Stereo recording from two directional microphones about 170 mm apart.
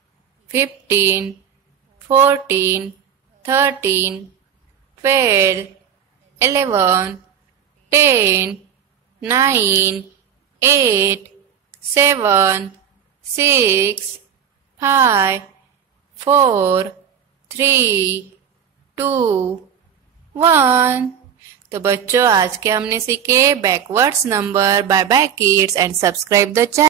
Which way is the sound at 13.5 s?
15° right (ahead or behind).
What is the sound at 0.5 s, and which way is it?
A woman's voice, 15° right (ahead or behind).